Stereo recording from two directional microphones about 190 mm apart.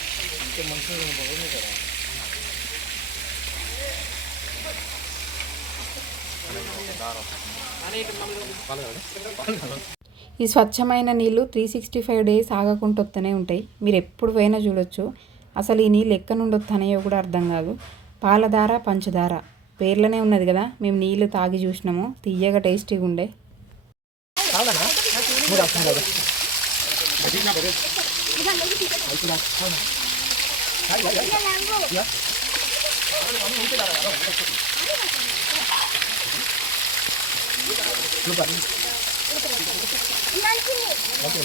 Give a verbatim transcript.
이렇게 멈추는 거 먹으면 되나? ఈ స్వచ్ఛమైన నీళ్ళు త్రీ సిక్స్టీ ఫైవ్ డేస్ ఆగకుండా వస్తూనే ఉంటాయి. మీరు ఎప్పుడు పోయినా చూడొచ్చు. అసలు ఈ నీళ్ళు ఎక్కడి నుండి వస్తున్నాయో కూడా అర్థం కాదు. పాలధార పంచదార పేర్లోనే ఉన్నది కదా. మేము నీళ్ళు తాగి చూసినాము, తీయగా టేస్టీగా ఉండే. Lupa.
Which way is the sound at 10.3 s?
25° right (ahead or behind).